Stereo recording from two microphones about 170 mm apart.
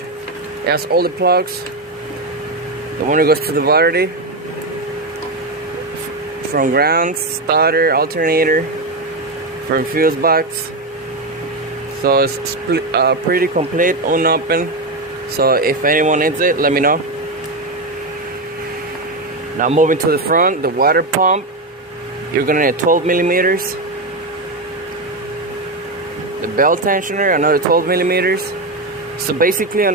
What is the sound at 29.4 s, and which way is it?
Speech, 55° right (ahead or behind).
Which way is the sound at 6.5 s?
65° right (ahead or behind).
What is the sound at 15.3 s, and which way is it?
Speech, 60° right (ahead or behind).